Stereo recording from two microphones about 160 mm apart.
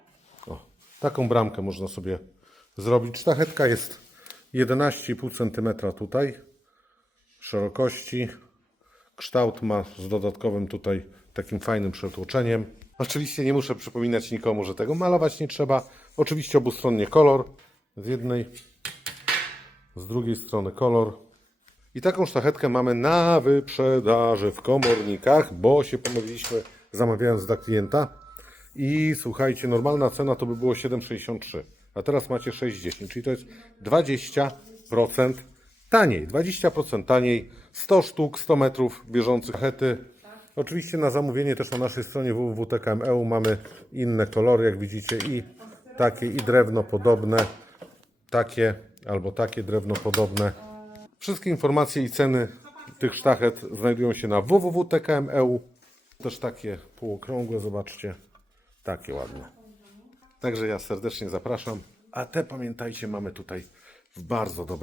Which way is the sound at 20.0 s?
10° right (ahead or behind).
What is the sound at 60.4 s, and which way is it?
A man's voice, 5° right (ahead or behind).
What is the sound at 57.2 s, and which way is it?
A man's voice, 15° right (ahead or behind).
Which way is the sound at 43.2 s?
20° right (ahead or behind).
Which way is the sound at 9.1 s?
5° left (ahead or behind).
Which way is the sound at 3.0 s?
20° right (ahead or behind).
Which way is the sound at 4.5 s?
10° right (ahead or behind).